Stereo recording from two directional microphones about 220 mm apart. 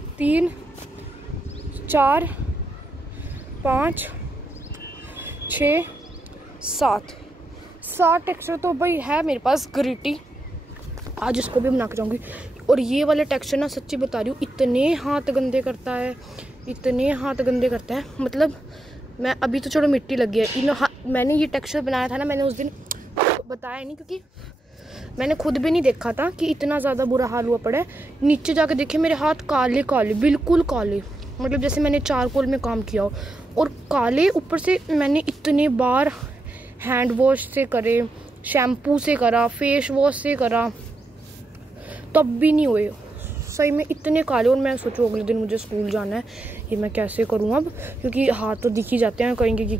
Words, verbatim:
तीन, चार, पाँच, छः, सात सात टेक्सचर तो भाई है मेरे पास ग्रिटी। आज इसको भी बना के जाऊँगी। और ये वाले टेक्सचर ना सच्ची बता रही हूँ इतने हाथ गंदे करता है, इतने हाथ गंदे करता है। मतलब मैं अभी तो चलो मिट्टी लगी है इन मैंने ये टेक्सचर बनाया था ना, मैंने उस दिन बताया नहीं क्योंकि मैंने खुद भी नहीं देखा था कि इतना ज़्यादा बुरा हाल हुआ पड़ा है। नीचे जाके देखे मेरे हाथ काले काले बिल्कुल काले, मतलब जैसे मैंने चारकोल में काम किया हो। और काले ऊपर से मैंने इतने बार हैंड वॉश से करे, शैम्पू से करा, फेस वॉश से करा, तब भी नहीं हुए सही में इतने काले। और मैं सोचूँ अगले दिन मुझे स्कूल जाना है, ये मैं कैसे करूँ अब, क्योंकि हाथ तो दिख ही जाते हैं, कहेंगे कि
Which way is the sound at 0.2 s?
5° right (ahead or behind).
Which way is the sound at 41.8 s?
5° right (ahead or behind).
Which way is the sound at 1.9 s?
10° right (ahead or behind).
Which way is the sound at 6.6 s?
Centre (ahead or behind).